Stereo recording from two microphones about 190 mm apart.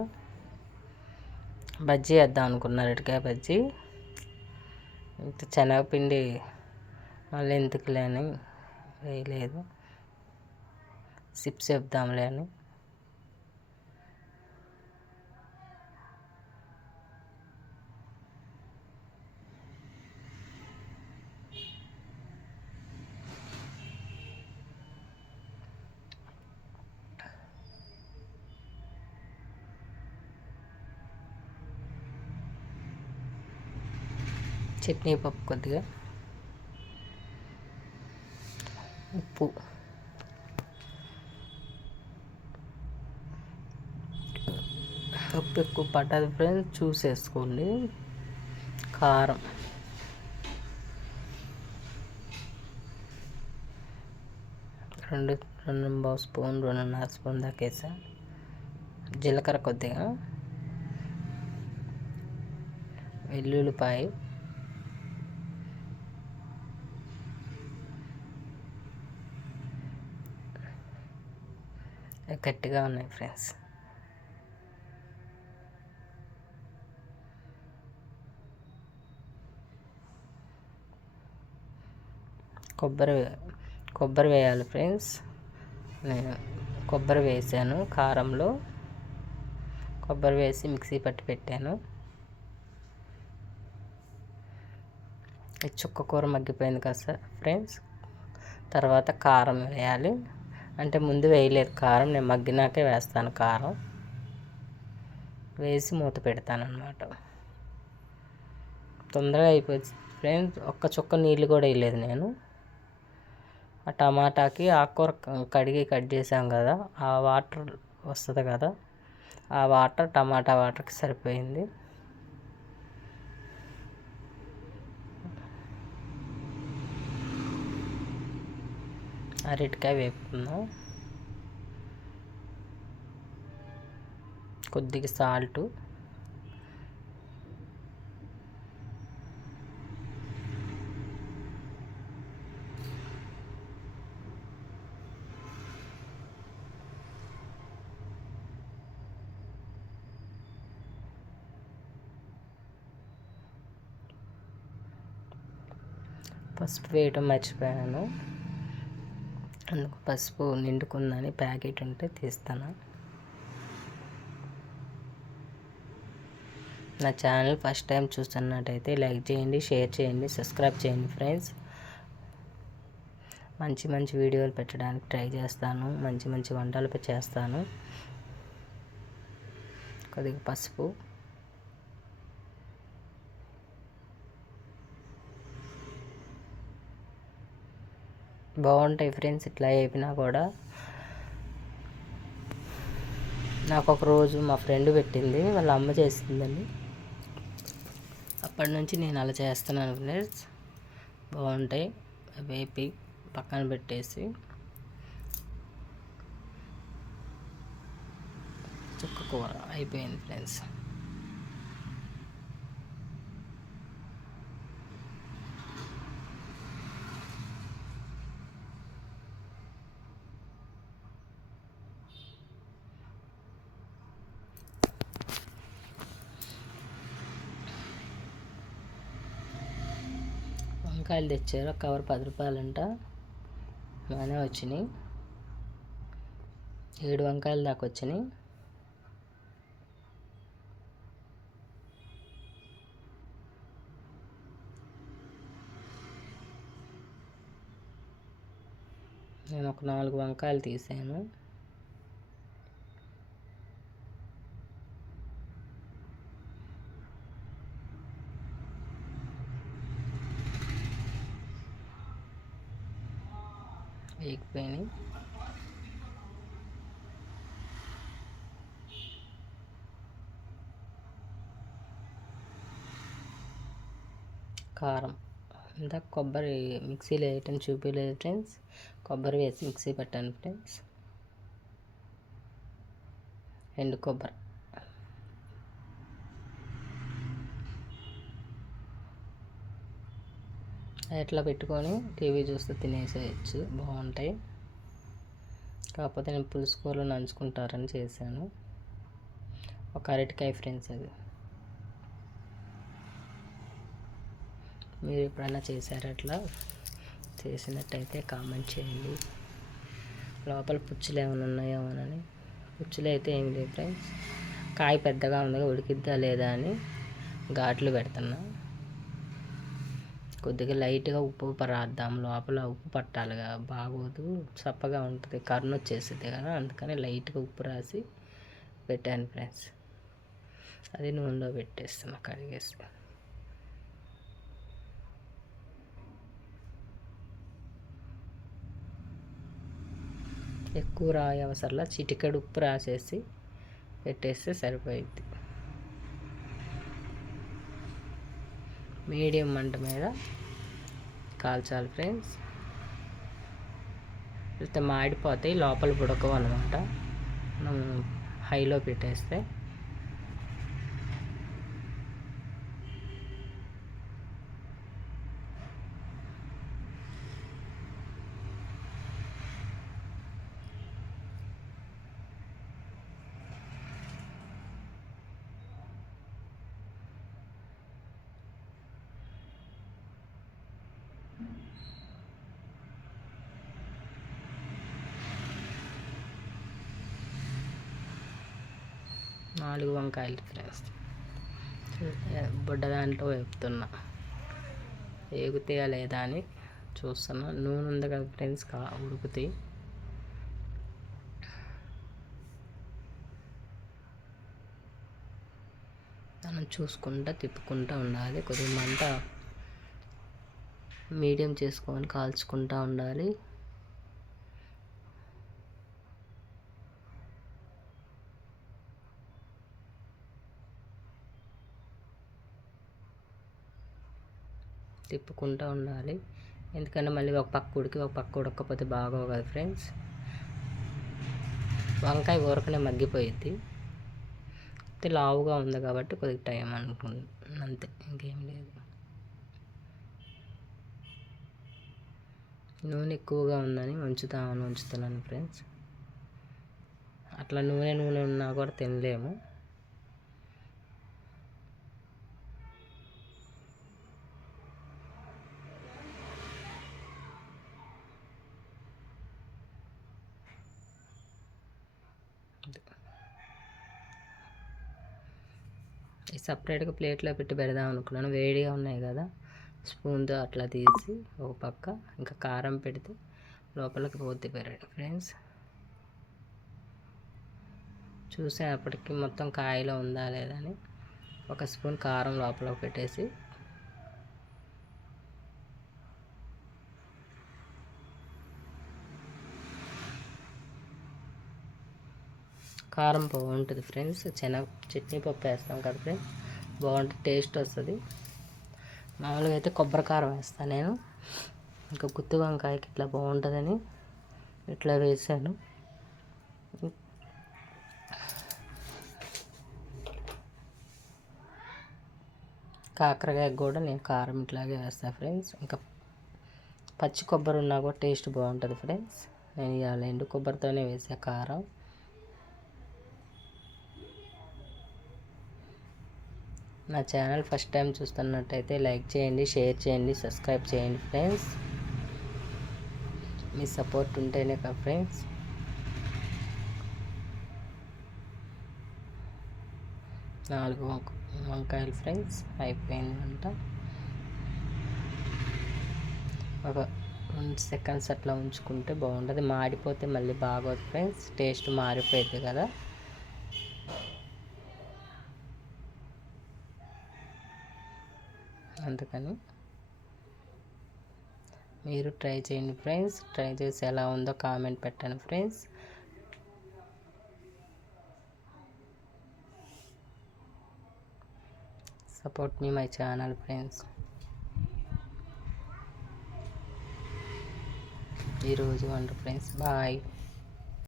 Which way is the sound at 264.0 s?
5° right (ahead or behind).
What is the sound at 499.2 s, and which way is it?
Speech, centre (ahead or behind).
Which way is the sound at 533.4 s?
Centre (ahead or behind).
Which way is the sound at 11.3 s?
5° left (ahead or behind).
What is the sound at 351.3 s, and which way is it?
Speech, 5° right (ahead or behind).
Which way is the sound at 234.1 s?
Centre (ahead or behind).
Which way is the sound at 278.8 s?
5° right (ahead or behind).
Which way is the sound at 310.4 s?
Centre (ahead or behind).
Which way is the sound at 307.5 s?
Centre (ahead or behind).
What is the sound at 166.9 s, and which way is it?
Speech, centre (ahead or behind).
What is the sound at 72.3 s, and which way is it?
Speech, 5° left (ahead or behind).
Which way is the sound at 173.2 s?
Centre (ahead or behind).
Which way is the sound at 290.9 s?
5° right (ahead or behind).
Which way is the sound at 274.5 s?
Centre (ahead or behind).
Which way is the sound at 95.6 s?
Centre (ahead or behind).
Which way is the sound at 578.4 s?
Centre (ahead or behind).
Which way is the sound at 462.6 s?
5° right (ahead or behind).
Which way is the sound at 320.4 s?
Centre (ahead or behind).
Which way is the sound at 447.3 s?
Centre (ahead or behind).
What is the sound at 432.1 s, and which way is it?
Speech, centre (ahead or behind).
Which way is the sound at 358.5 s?
5° right (ahead or behind).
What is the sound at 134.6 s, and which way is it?
Speech, centre (ahead or behind).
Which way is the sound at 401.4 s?
5° right (ahead or behind).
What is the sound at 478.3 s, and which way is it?
Speech, 5° right (ahead or behind).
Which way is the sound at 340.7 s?
5° right (ahead or behind).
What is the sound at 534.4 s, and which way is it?
Speech, centre (ahead or behind).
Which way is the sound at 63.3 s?
5° left (ahead or behind).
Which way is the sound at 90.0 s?
Centre (ahead or behind).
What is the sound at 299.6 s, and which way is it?
Speech, 5° right (ahead or behind).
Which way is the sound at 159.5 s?
Centre (ahead or behind).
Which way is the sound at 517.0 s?
5° right (ahead or behind).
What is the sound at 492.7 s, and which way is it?
Speech, 5° left (ahead or behind).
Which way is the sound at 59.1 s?
5° left (ahead or behind).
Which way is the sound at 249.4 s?
5° right (ahead or behind).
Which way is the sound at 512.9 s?
10° right (ahead or behind).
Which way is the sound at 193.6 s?
5° left (ahead or behind).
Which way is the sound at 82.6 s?
5° left (ahead or behind).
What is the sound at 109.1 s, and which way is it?
Speech, centre (ahead or behind).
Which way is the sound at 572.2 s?
Centre (ahead or behind).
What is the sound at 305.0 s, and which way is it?
Speech, 5° right (ahead or behind).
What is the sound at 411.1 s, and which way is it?
Speech, centre (ahead or behind).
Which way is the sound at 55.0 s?
Centre (ahead or behind).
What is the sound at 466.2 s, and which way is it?
Speech, centre (ahead or behind).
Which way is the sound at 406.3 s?
5° right (ahead or behind).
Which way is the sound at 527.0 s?
5° right (ahead or behind).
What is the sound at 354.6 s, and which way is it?
Speech, 5° right (ahead or behind).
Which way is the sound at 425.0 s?
5° right (ahead or behind).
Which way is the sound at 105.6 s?
Centre (ahead or behind).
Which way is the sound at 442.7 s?
5° right (ahead or behind).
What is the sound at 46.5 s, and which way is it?
Speech, 5° left (ahead or behind).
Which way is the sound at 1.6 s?
5° left (ahead or behind).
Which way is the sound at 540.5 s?
Centre (ahead or behind).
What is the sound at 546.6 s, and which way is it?
Speech, 5° left (ahead or behind).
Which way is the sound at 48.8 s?
5° left (ahead or behind).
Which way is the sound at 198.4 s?
Centre (ahead or behind).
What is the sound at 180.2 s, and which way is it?
Speech, 5° left (ahead or behind).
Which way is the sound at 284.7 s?
10° right (ahead or behind).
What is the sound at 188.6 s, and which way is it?
Speech, centre (ahead or behind).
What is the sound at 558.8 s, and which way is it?
Speech, centre (ahead or behind).